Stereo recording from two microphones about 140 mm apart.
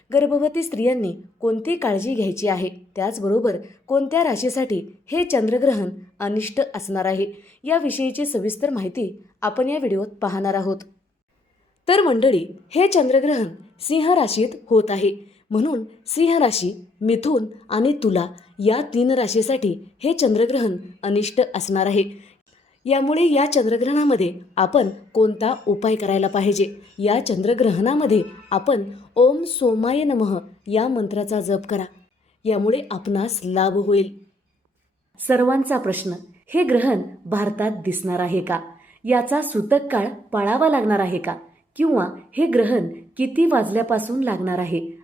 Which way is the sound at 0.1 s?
20° left (ahead or behind).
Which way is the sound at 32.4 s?
45° left (ahead or behind).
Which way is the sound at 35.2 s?
15° right (ahead or behind).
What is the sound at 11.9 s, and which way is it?
A woman's voice, 35° left (ahead or behind).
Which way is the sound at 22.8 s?
50° left (ahead or behind).